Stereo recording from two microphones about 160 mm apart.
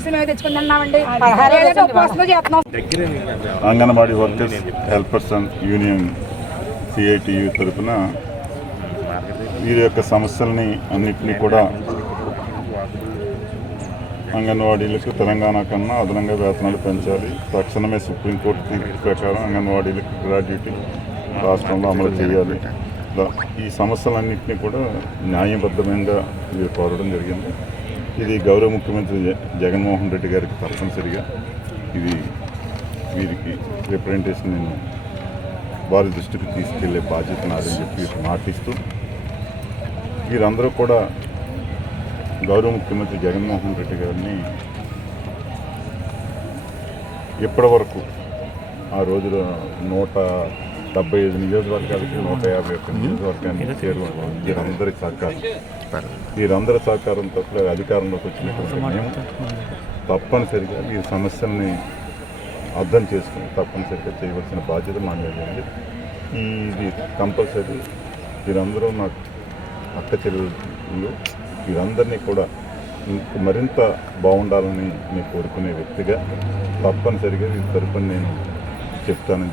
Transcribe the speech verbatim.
Anganwadi workers helpers union CITU తరఫున వీరి యొక్క సమస్యల్ని అన్నింటినీ కూడా అంగన్వాడీలకు తెలంగాణ కన్నా అదనంగా వేతనాలు పెంచాలి, తక్షణమే సుప్రీంకోర్టు తీర్పు ప్రకారం అంగన్వాడీలకు గ్రాడ్యుయేటీ రాష్ట్రంలో అమలు చేయాలి, ఈ సమస్యలన్నింటినీ కూడా న్యాయబద్ధంగా వీరు కోరడం జరిగింది. ఇది గౌరవ ముఖ్యమంత్రి జగన్మోహన్ రెడ్డి గారికి తప్పనిసరిగా ఇది వీరికి రిప్రజెంటేషన్ నేను వారి దృష్టికి తీసుకెళ్లే బాధ్యత నాదని చెప్పి మాటిస్తూ వీరందరూ కూడా గౌరవ ముఖ్యమంత్రి జగన్మోహన్ రెడ్డి గారిని ఇప్పటి వరకు ఆ రోజులో నూట డెబ్బై ఐదు నియోజకవర్గాలకి నూట యాభై ఒక్క నియోజకవర్గానికి చేరువ వీరందరి సహకారం వీరందరి సహకారంతో అధికారంలోకి వచ్చినటువంటి మేము తప్పనిసరిగా ఈ సమస్యల్ని అర్థం చేసుకుని తప్పనిసరిగా చేయవలసిన బాధ్యత మా మీద ఉంది. ఇది కంపల్సరీ వీరందరూ నాకు అక్క చెల్లెలు వీరందరినీ కూడా ఇంక మరింత బాగుండాలని నేను కోరుకునే వ్యక్తిగా తప్పనిసరిగా వీరి తరపున నేను చెప్తానని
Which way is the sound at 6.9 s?
40° left (ahead or behind).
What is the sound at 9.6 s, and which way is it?
Speech, 40° left (ahead or behind).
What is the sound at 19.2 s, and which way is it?
Speech, 35° left (ahead or behind).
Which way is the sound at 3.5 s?
40° left (ahead or behind).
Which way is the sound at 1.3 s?
Centre (ahead or behind).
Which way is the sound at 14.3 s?
35° left (ahead or behind).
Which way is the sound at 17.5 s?
30° left (ahead or behind).